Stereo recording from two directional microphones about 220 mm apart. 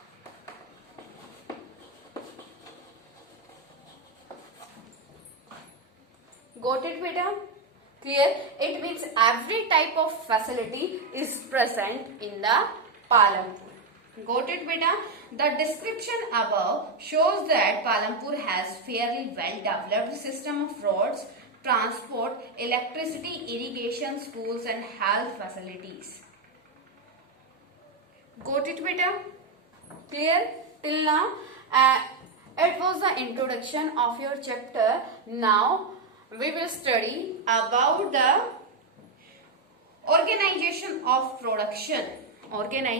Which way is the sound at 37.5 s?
35° right (ahead or behind).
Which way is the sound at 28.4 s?
35° right (ahead or behind).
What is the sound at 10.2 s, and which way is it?
A woman's voice, 15° right (ahead or behind).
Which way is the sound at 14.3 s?
40° right (ahead or behind).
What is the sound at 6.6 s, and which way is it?
A woman's voice, 15° right (ahead or behind).